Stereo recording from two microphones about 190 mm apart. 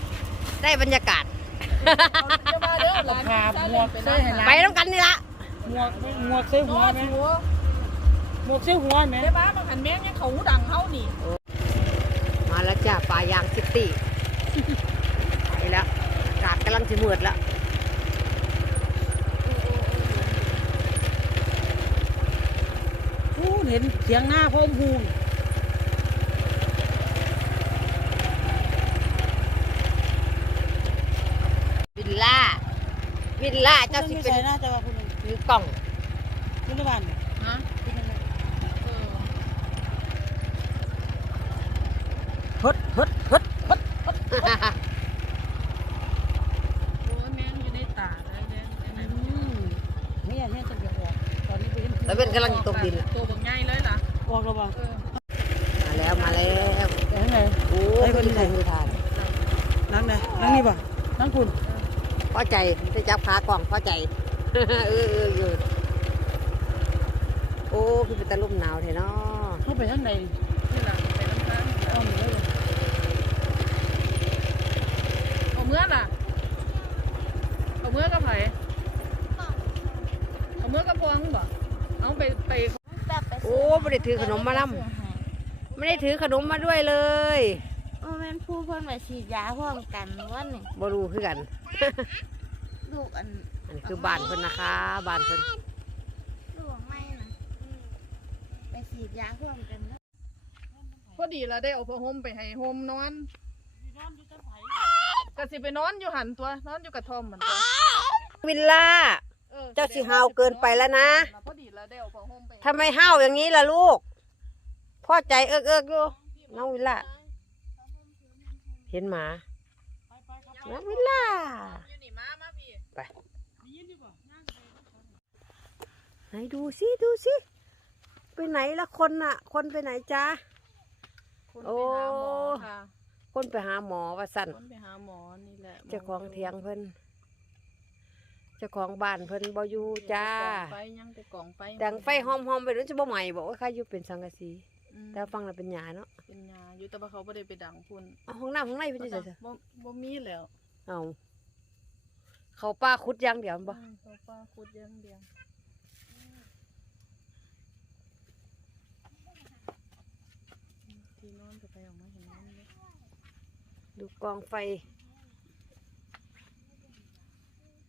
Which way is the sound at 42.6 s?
20° left (ahead or behind).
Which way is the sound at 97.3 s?
45° left (ahead or behind).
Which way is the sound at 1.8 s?
Centre (ahead or behind).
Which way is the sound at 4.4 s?
5° right (ahead or behind).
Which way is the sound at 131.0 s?
20° left (ahead or behind).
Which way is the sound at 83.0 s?
10° left (ahead or behind).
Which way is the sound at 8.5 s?
40° right (ahead or behind).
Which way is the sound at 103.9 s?
35° left (ahead or behind).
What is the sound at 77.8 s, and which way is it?
Vehicle, 65° right (ahead or behind).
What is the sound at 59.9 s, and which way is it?
Speech, 60° left (ahead or behind).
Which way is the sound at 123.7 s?
70° left (ahead or behind).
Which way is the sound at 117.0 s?
25° left (ahead or behind).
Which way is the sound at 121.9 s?
65° right (ahead or behind).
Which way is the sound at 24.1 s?
60° left (ahead or behind).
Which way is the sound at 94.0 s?
5° right (ahead or behind).